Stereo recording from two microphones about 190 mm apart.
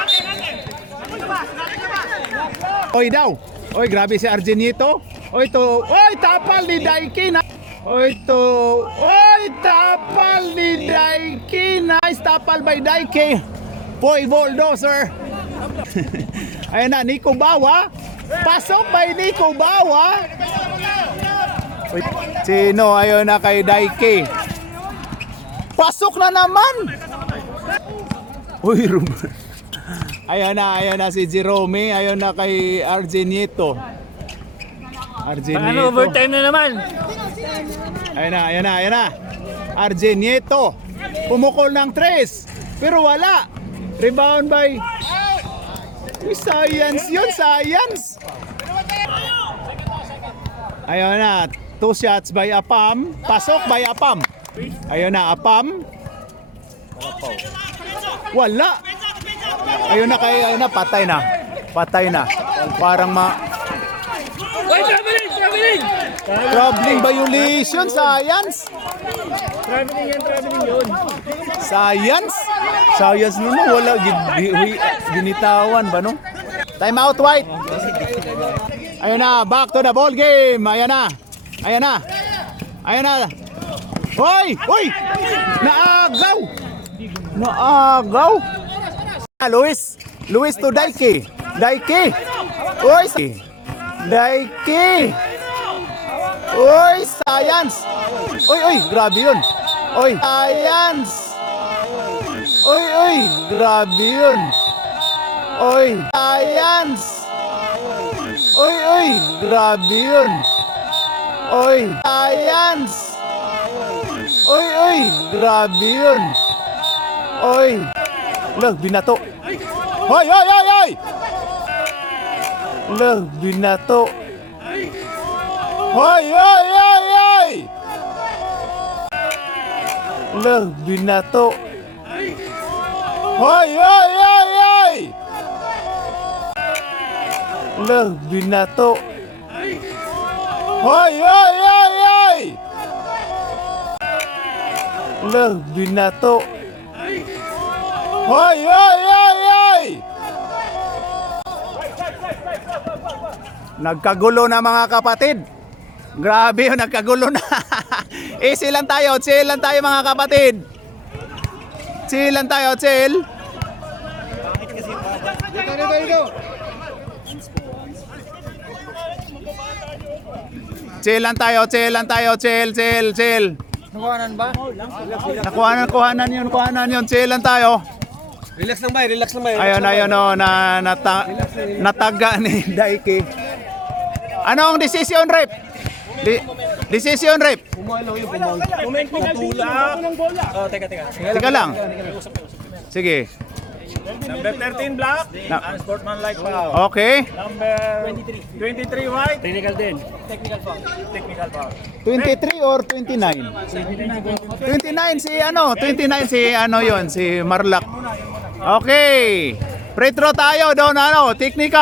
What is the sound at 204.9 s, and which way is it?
A man's voice, 15° left (ahead or behind).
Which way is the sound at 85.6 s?
55° right (ahead or behind).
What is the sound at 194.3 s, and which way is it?
A man's voice, centre (ahead or behind).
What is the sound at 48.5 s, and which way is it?
Run, 45° left (ahead or behind).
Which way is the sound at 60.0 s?
45° right (ahead or behind).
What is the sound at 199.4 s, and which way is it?
Speech, 60° left (ahead or behind).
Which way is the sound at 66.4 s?
30° left (ahead or behind).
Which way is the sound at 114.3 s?
15° left (ahead or behind).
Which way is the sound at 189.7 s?
5° right (ahead or behind).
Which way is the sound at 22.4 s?
20° left (ahead or behind).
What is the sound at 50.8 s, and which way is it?
Speech, 45° right (ahead or behind).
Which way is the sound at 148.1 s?
25° left (ahead or behind).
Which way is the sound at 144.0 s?
40° left (ahead or behind).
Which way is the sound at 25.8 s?
30° left (ahead or behind).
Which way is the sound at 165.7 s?
60° right (ahead or behind).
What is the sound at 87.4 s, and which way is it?
Speech, 25° right (ahead or behind).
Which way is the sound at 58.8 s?
35° left (ahead or behind).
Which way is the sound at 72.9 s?
40° left (ahead or behind).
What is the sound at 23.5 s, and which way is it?
Speech, 30° left (ahead or behind).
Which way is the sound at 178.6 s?
55° right (ahead or behind).